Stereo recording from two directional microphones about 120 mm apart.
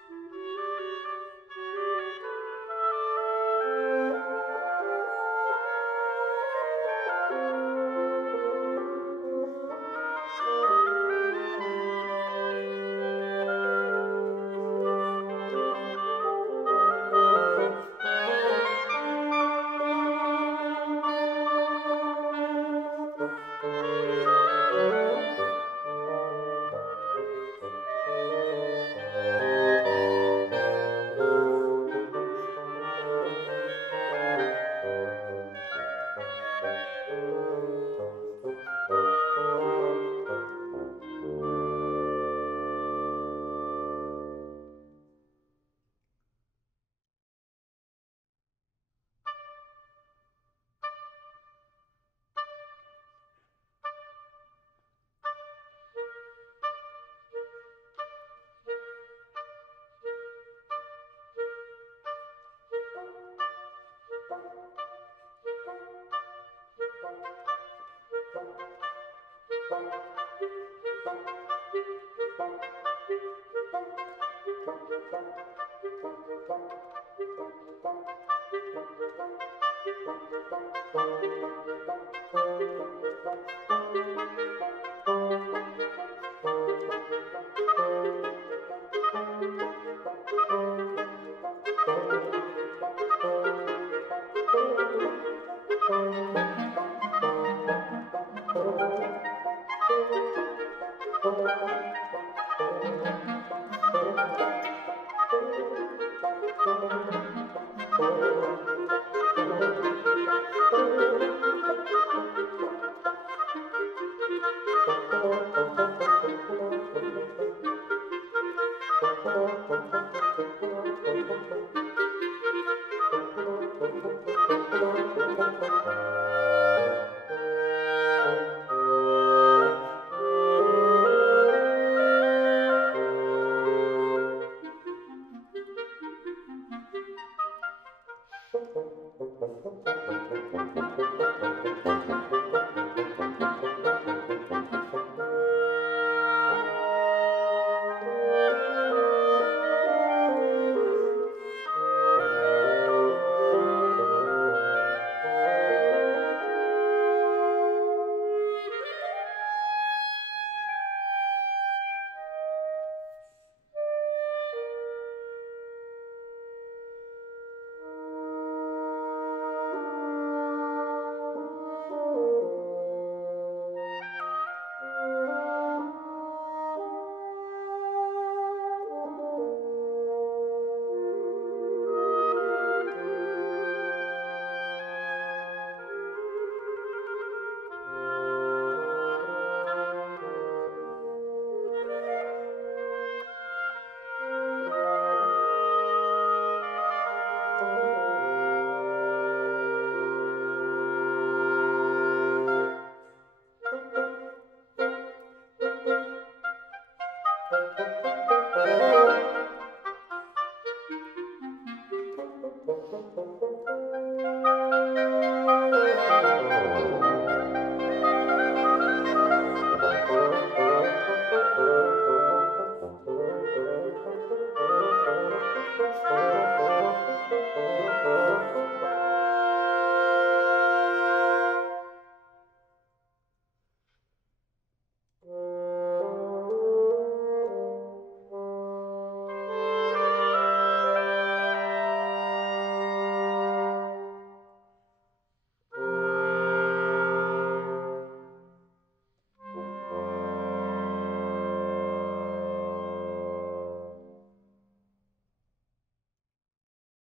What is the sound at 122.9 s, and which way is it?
Clarinet, centre (ahead or behind).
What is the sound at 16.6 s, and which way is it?
Clarinet, centre (ahead or behind).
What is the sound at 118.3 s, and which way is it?
Clarinet, centre (ahead or behind).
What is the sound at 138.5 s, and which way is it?
Music, 20° right (ahead or behind).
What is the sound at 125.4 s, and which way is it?
Clarinet, centre (ahead or behind).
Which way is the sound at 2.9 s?
5° left (ahead or behind).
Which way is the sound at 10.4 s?
Centre (ahead or behind).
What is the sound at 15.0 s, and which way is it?
Music, 5° left (ahead or behind).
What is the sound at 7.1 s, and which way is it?
Music, centre (ahead or behind).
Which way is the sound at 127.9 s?
Centre (ahead or behind).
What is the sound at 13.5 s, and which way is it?
Music, 15° right (ahead or behind).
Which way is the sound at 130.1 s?
Centre (ahead or behind).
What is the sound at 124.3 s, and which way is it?
Music, centre (ahead or behind).